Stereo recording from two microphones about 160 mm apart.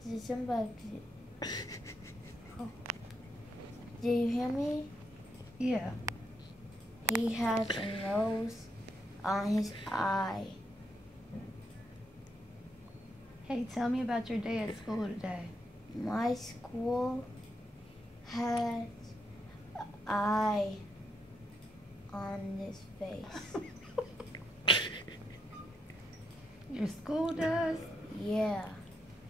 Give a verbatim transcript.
Did somebody... Do you hear me? Yeah. He has a nose on his eye. Hey, tell me about your day at school today. My school has an eye on his face. Your school does? Yeah.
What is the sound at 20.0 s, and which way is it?
A woman's voice, 5° left (ahead or behind).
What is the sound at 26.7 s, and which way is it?
A woman's voice, 5° right (ahead or behind).